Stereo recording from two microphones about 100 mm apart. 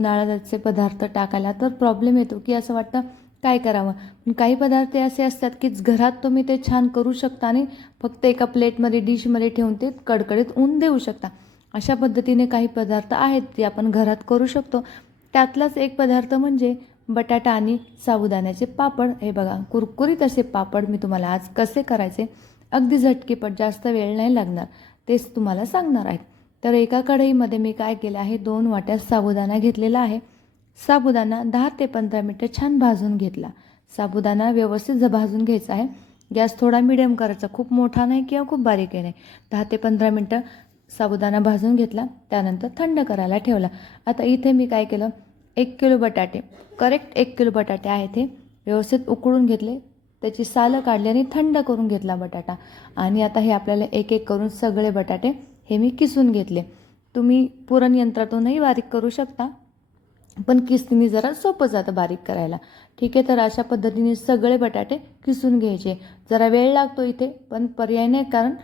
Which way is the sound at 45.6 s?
85° left.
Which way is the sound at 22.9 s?
60° left (ahead or behind).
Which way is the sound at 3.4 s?
65° left (ahead or behind).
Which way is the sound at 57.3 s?
80° left.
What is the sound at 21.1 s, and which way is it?
A woman's voice, 90° left.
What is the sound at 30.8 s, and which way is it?
A woman's voice, 90° left.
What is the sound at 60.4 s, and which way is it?
A woman's voice, 55° left (ahead or behind).